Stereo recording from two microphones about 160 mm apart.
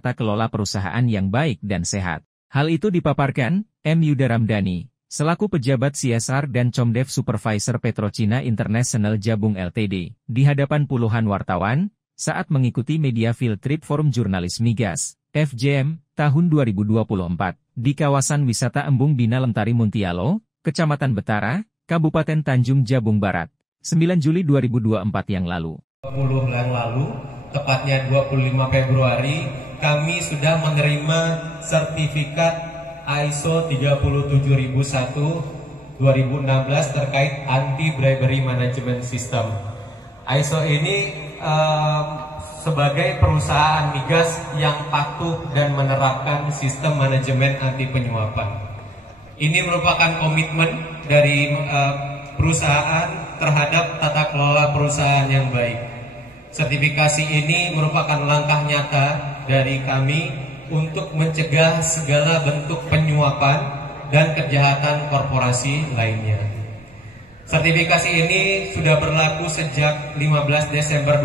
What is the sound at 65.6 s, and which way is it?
A man's voice, 70° left (ahead or behind).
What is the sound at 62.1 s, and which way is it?
A man's voice, 75° left (ahead or behind).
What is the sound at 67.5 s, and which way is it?
A man's voice, 70° left (ahead or behind).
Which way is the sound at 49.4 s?
60° left (ahead or behind).